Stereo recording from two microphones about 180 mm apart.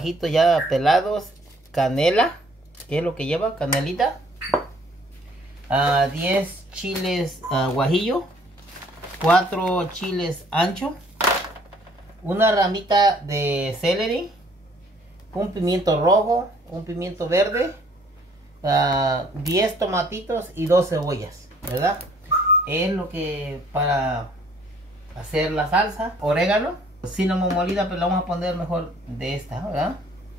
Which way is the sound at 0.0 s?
Centre (ahead or behind).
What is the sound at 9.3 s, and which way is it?
Speech, 5° left (ahead or behind).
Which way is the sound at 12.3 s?
15° right (ahead or behind).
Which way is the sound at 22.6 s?
10° right (ahead or behind).